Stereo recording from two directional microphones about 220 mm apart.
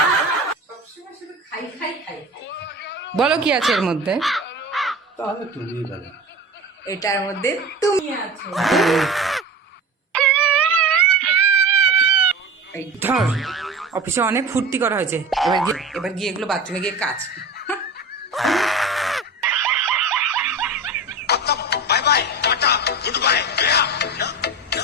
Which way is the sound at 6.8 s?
15° left (ahead or behind).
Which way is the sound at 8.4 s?
Centre (ahead or behind).